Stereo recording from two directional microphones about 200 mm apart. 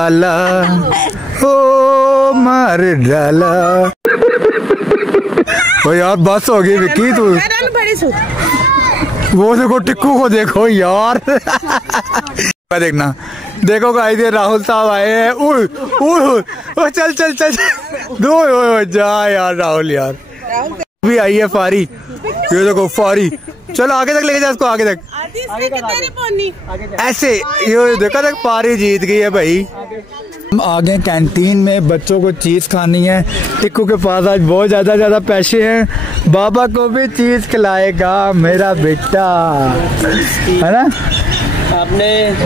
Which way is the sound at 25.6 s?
30° right (ahead or behind).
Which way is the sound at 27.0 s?
Centre (ahead or behind).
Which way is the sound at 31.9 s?
45° left (ahead or behind).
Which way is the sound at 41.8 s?
55° left (ahead or behind).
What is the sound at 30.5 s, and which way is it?
Speech, 25° left (ahead or behind).